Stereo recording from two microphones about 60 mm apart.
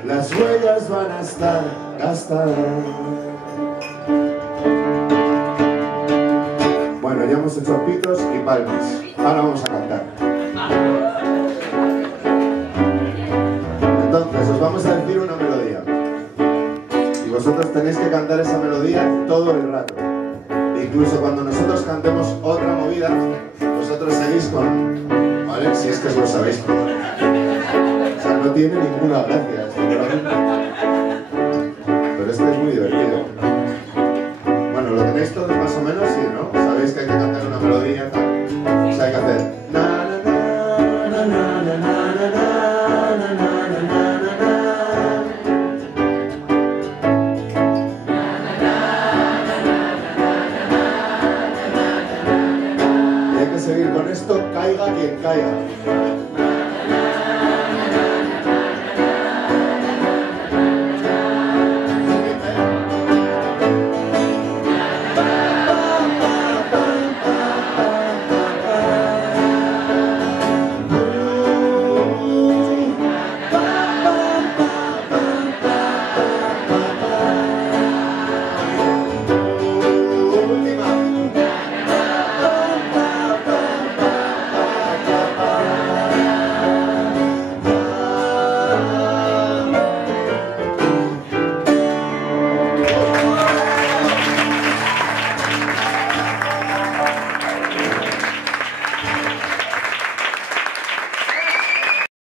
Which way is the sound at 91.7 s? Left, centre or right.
Left.